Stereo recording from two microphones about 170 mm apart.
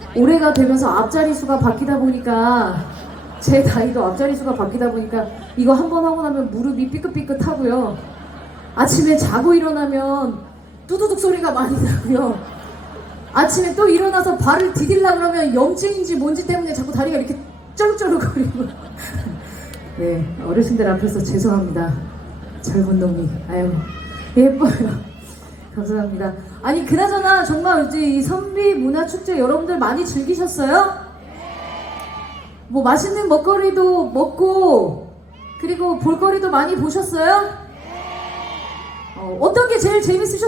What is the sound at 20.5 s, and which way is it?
A woman's voice, 10° right (ahead or behind).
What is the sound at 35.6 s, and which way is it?
A woman's voice, 15° right (ahead or behind).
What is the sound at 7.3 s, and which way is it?
A woman's voice, 15° right (ahead or behind).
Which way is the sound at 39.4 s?
15° right (ahead or behind).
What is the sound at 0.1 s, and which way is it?
A woman's voice, 5° right (ahead or behind).